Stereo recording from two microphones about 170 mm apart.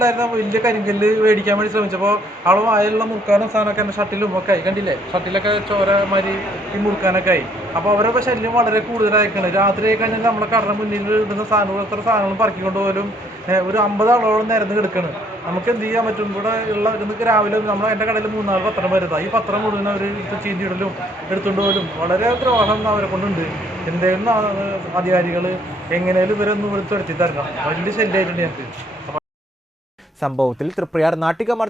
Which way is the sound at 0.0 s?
20° right (ahead or behind).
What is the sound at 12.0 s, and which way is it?
A man's voice, 20° right (ahead or behind).